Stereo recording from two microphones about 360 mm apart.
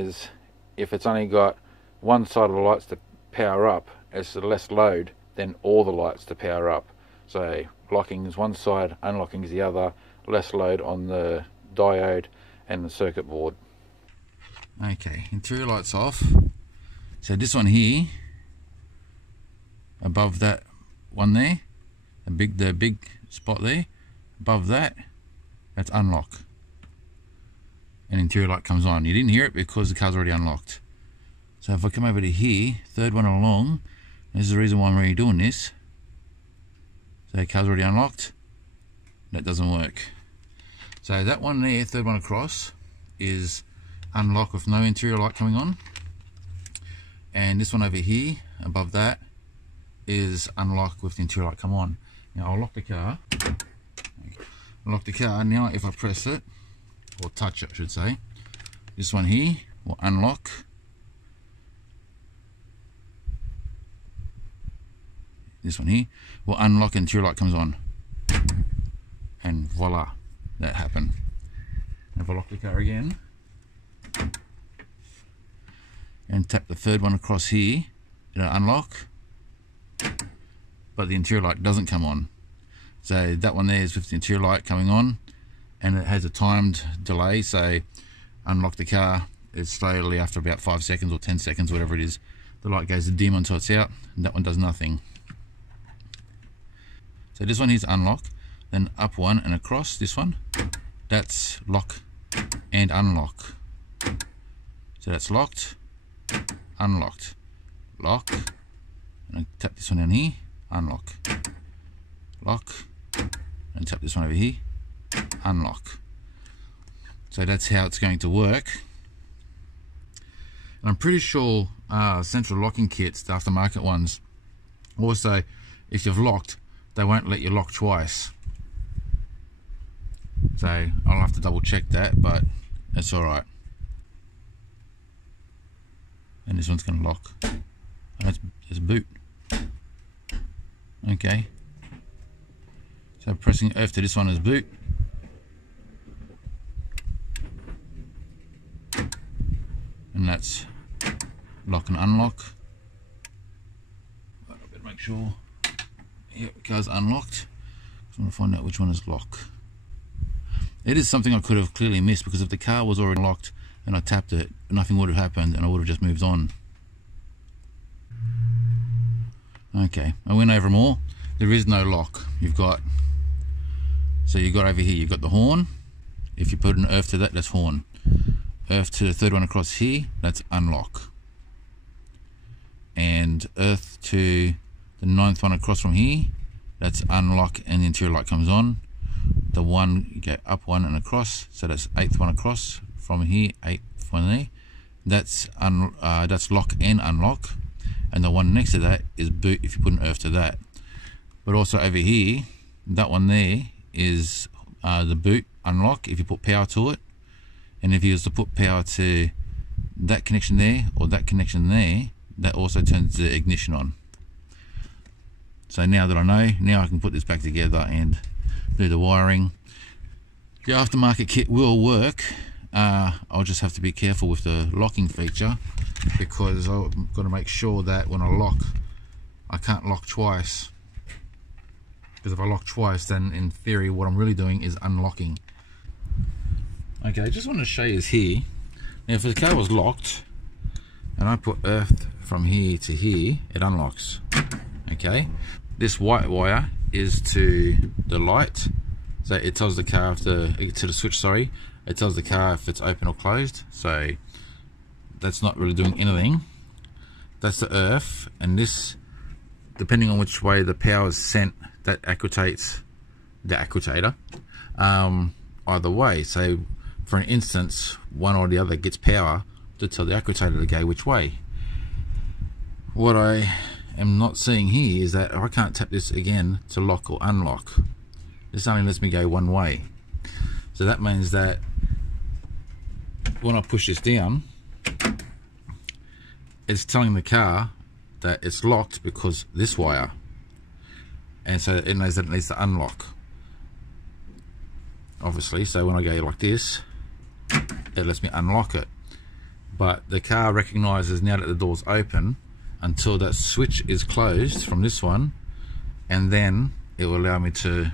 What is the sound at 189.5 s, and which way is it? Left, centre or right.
Speech, centre.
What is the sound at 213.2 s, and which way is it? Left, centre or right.
Speech, centre.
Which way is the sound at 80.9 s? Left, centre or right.
Centre.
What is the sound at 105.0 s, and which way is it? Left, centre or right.
Speech, centre.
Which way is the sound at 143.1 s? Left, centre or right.
Centre.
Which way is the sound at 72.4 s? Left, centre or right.
Right.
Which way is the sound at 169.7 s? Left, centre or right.
Centre.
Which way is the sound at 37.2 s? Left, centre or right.
Centre.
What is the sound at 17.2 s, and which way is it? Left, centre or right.
Speech, centre.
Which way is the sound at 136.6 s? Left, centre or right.
Centre.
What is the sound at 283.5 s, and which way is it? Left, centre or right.
Speech, centre.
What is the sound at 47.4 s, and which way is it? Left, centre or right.
Speech, centre.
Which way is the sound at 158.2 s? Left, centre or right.
Right.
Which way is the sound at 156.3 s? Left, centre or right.
Centre.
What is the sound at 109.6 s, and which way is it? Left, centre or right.
Speech, centre.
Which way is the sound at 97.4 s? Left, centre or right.
Centre.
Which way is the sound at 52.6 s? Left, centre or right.
Right.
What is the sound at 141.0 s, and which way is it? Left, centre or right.
Speech, centre.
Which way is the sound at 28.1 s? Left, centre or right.
Centre.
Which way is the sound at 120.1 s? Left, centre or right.
Centre.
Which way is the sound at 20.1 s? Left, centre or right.
Centre.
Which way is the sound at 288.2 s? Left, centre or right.
Centre.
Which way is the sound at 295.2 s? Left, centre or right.
Centre.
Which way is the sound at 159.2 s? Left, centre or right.
Centre.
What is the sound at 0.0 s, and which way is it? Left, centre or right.
Speech, centre.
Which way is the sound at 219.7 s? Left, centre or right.
Centre.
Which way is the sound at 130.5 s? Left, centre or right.
Centre.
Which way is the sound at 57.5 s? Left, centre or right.
Centre.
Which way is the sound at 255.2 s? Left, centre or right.
Centre.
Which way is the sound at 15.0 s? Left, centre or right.
Centre.